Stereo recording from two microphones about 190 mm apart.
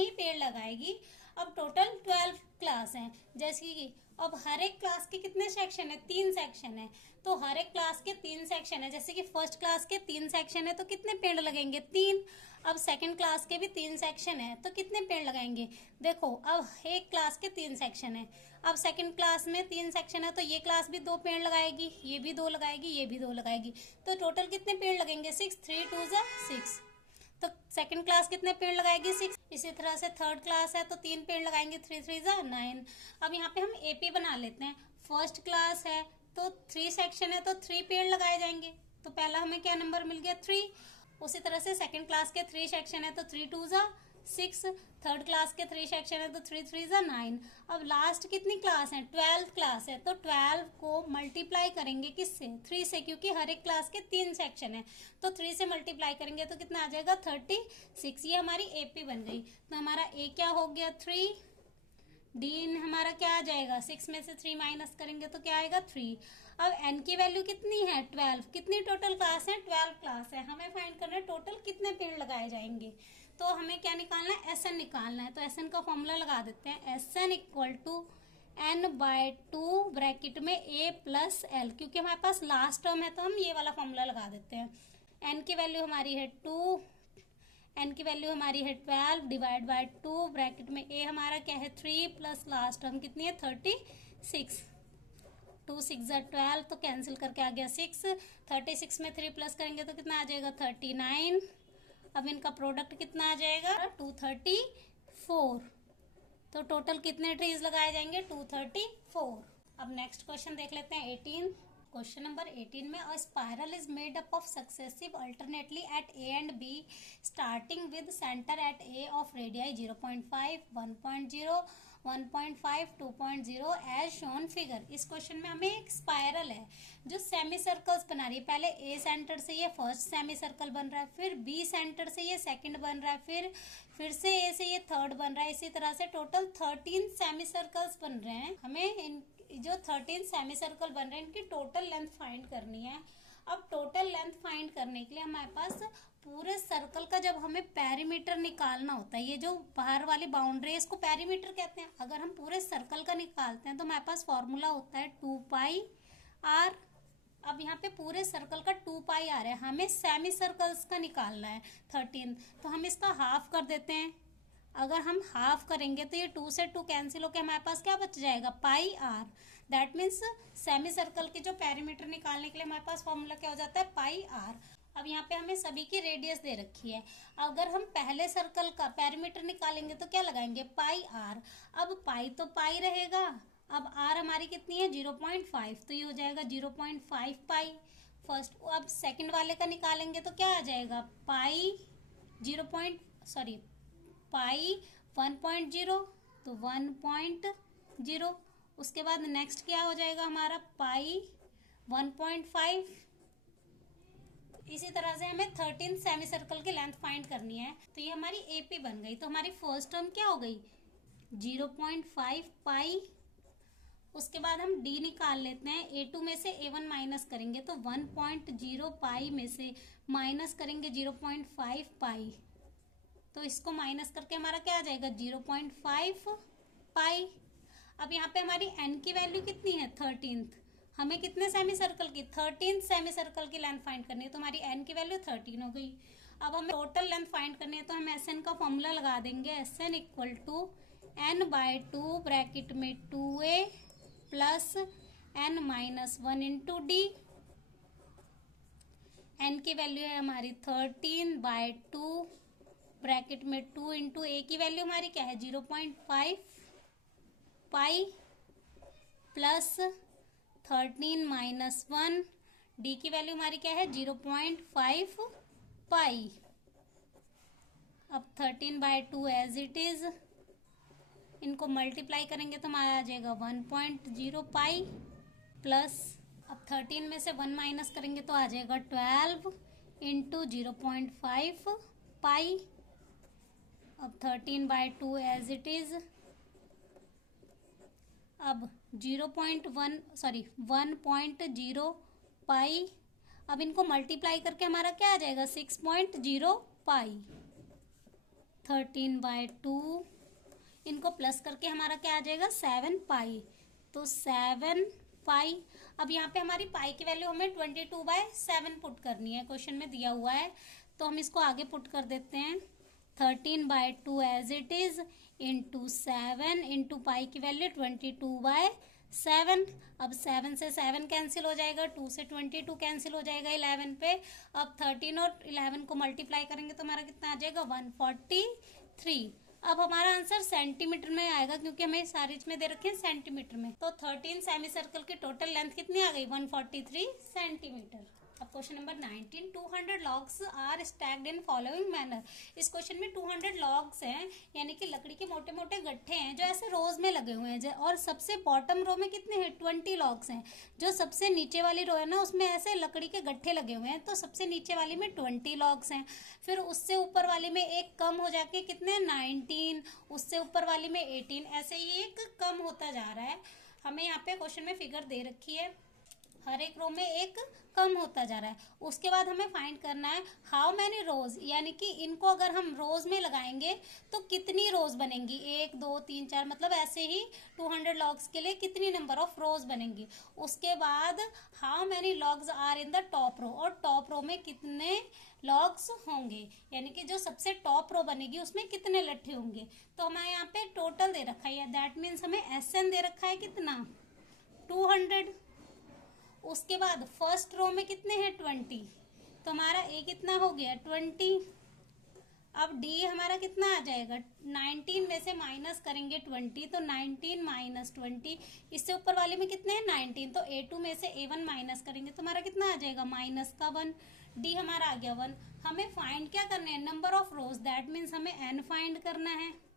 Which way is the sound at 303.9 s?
50° left (ahead or behind).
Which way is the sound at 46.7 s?
45° left (ahead or behind).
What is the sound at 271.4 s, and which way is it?
A woman's voice, 45° left (ahead or behind).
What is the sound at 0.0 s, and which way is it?
A woman's voice, 40° left (ahead or behind).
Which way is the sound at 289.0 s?
50° left (ahead or behind).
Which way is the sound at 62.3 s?
55° left (ahead or behind).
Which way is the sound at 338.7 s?
45° left (ahead or behind).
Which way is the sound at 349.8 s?
40° left (ahead or behind).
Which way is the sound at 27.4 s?
40° left (ahead or behind).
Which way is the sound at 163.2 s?
45° left (ahead or behind).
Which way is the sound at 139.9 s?
35° left (ahead or behind).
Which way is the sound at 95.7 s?
50° left (ahead or behind).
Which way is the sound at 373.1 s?
40° left (ahead or behind).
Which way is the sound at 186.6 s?
50° left (ahead or behind).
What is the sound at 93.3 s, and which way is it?
A woman's voice, 50° left (ahead or behind).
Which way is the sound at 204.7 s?
40° left (ahead or behind).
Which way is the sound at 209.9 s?
55° left (ahead or behind).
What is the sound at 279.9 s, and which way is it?
A woman's voice, 50° left (ahead or behind).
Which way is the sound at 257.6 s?
50° left (ahead or behind).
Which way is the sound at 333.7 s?
25° left (ahead or behind).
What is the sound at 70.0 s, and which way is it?
A woman's voice, 45° left (ahead or behind).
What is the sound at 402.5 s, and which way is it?
A woman's voice, 45° left (ahead or behind).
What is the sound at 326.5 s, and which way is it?
A woman's voice, 50° left (ahead or behind).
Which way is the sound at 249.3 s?
50° left (ahead or behind).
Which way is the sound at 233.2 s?
40° left (ahead or behind).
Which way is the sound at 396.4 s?
45° left (ahead or behind).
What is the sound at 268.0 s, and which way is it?
A woman's voice, 50° left (ahead or behind).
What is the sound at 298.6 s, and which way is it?
A woman's voice, 50° left (ahead or behind).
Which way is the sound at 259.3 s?
50° left (ahead or behind).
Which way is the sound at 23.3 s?
40° left (ahead or behind).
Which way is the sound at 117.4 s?
45° left (ahead or behind).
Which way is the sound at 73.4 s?
45° left (ahead or behind).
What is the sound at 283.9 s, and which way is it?
A woman's voice, 50° left (ahead or behind).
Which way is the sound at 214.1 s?
45° left (ahead or behind).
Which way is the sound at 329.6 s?
50° left (ahead or behind).